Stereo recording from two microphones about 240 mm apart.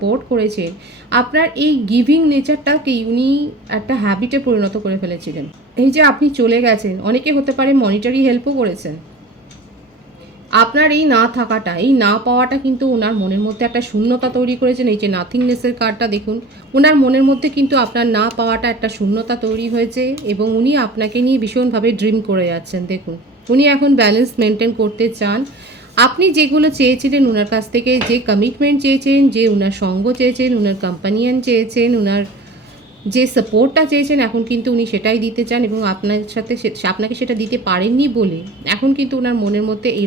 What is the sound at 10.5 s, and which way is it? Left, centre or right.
A woman's voice, right.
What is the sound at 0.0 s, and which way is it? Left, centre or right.
A woman's voice, right.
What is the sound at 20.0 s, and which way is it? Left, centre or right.
A woman's voice, right.